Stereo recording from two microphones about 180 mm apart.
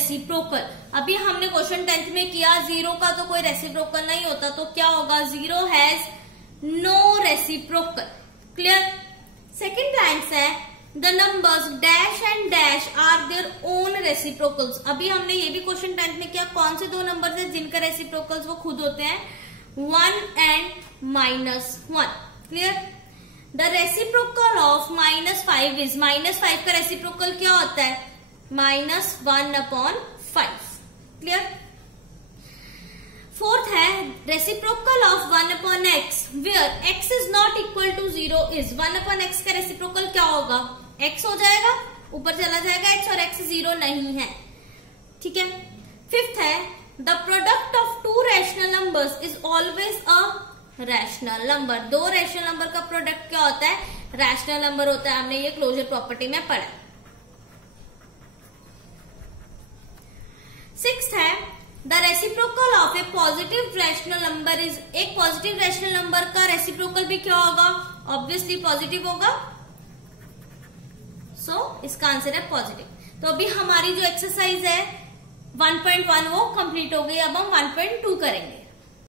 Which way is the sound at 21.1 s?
45° right (ahead or behind).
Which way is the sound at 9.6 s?
50° right (ahead or behind).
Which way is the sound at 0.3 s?
45° right (ahead or behind).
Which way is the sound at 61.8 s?
50° right (ahead or behind).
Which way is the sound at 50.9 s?
45° right (ahead or behind).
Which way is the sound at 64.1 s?
50° right (ahead or behind).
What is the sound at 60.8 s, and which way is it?
A woman's voice, 45° right (ahead or behind).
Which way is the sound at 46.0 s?
50° right (ahead or behind).